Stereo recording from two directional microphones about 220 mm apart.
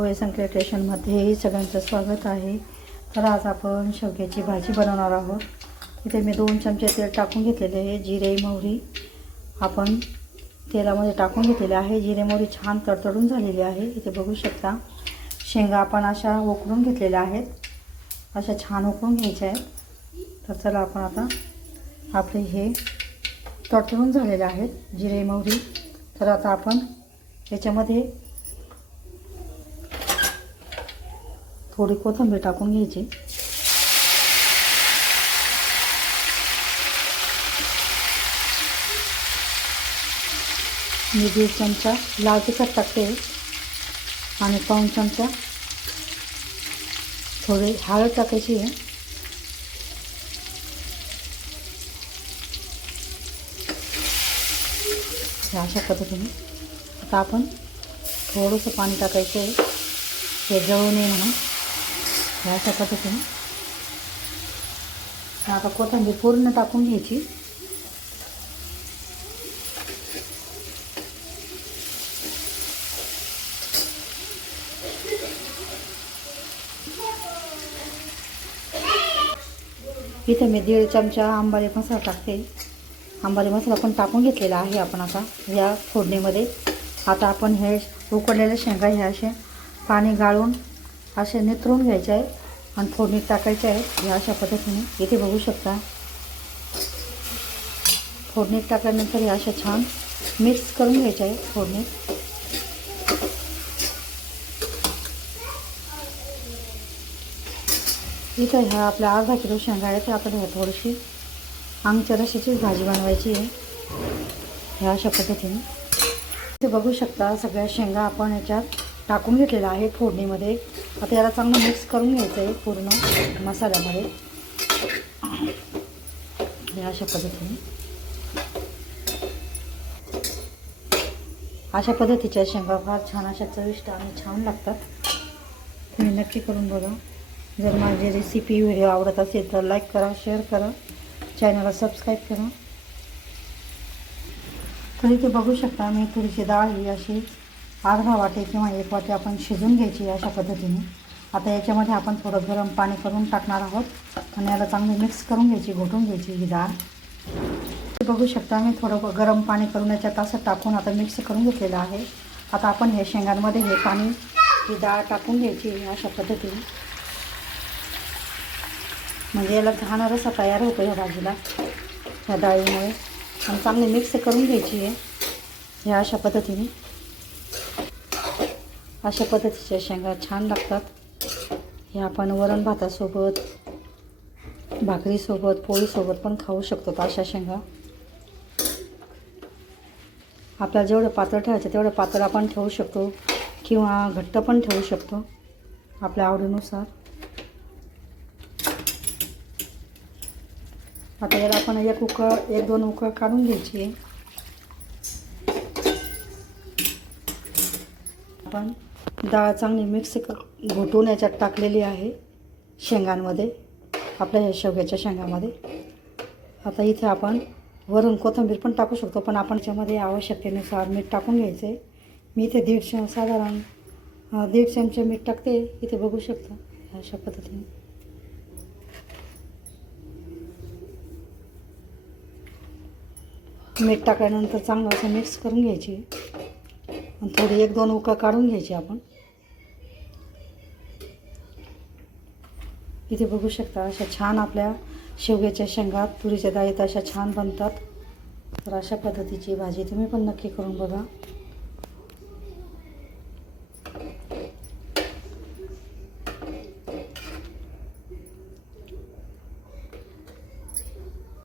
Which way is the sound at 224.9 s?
5° right (ahead or behind).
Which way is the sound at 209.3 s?
Centre (ahead or behind).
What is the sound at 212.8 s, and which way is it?
Speech, centre (ahead or behind).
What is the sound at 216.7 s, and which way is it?
Speech, centre (ahead or behind).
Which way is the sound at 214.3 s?
5° right (ahead or behind).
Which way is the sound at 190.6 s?
Centre (ahead or behind).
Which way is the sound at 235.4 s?
5° right (ahead or behind).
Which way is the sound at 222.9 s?
20° right (ahead or behind).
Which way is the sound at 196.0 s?
20° right (ahead or behind).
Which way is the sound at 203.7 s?
30° right (ahead or behind).